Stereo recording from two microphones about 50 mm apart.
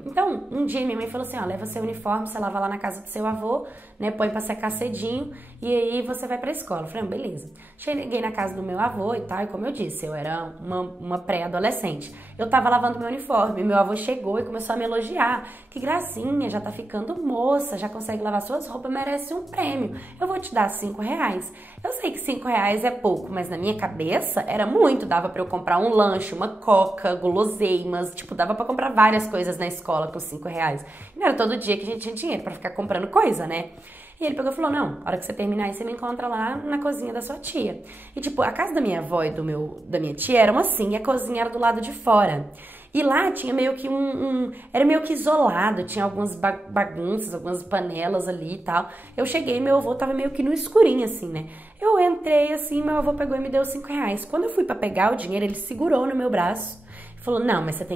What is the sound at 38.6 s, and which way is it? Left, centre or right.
A woman's voice, right.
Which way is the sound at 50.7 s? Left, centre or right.
Right.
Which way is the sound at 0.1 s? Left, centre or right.
Right.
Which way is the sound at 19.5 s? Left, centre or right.
Right.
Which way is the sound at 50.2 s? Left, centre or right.
Right.